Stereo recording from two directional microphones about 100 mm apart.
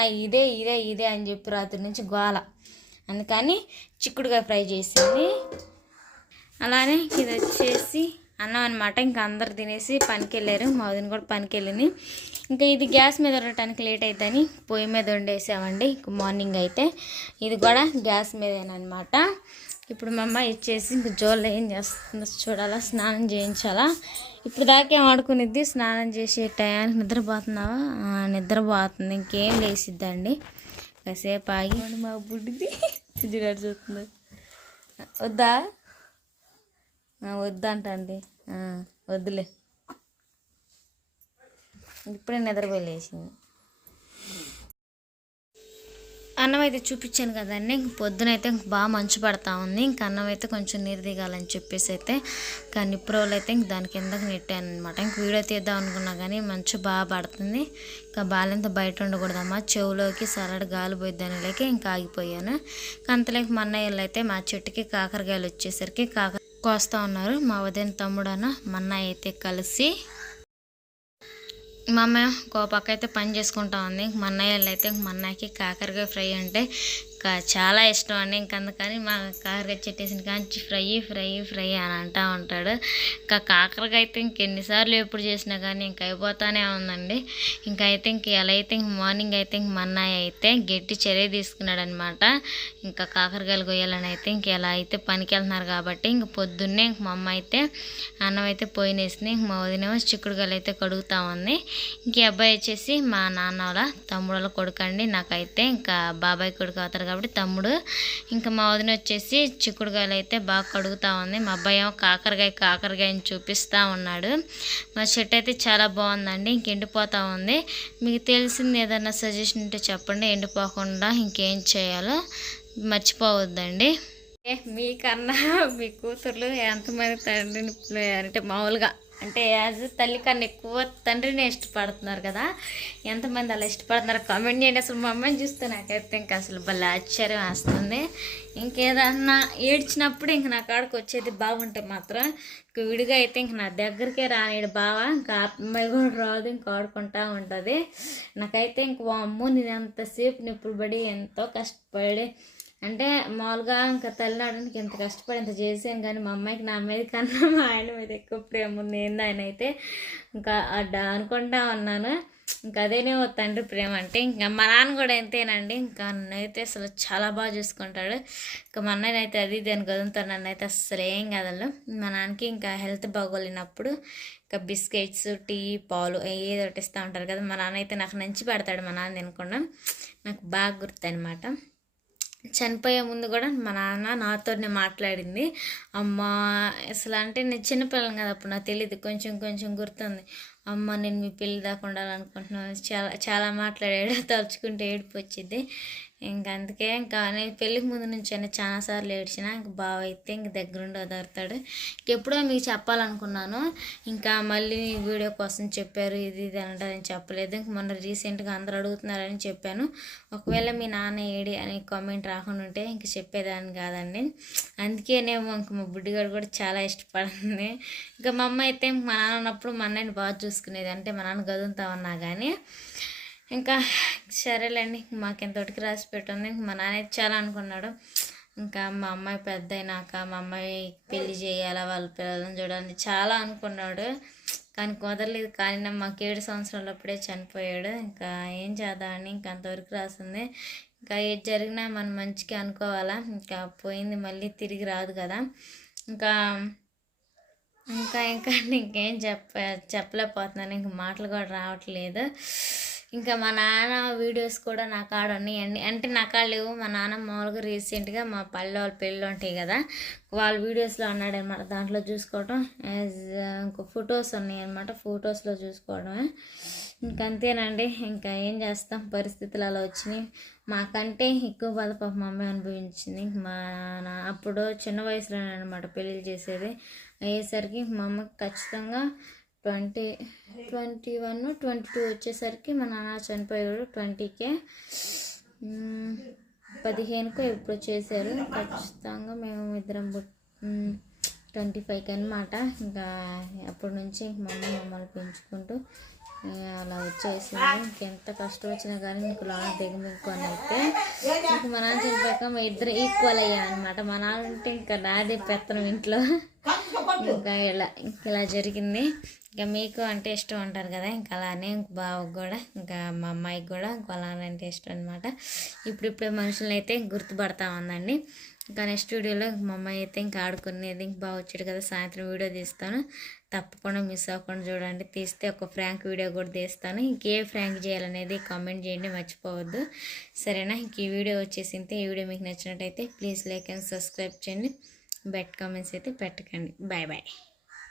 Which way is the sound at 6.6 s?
10° left (ahead or behind).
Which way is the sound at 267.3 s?
20° left (ahead or behind).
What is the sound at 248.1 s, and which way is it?
A woman's voice, 5° right (ahead or behind).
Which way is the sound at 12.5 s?
50° left (ahead or behind).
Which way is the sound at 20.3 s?
20° left (ahead or behind).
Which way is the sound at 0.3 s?
25° left (ahead or behind).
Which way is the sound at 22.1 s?
40° left (ahead or behind).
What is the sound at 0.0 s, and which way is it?
Speech, 45° left (ahead or behind).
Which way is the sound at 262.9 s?
35° left (ahead or behind).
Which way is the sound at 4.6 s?
55° left (ahead or behind).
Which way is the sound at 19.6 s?
Centre (ahead or behind).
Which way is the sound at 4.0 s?
10° left (ahead or behind).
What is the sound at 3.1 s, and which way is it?
Speech, 45° left (ahead or behind).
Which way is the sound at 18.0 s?
35° left (ahead or behind).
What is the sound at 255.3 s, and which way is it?
A woman's voice, 10° right (ahead or behind).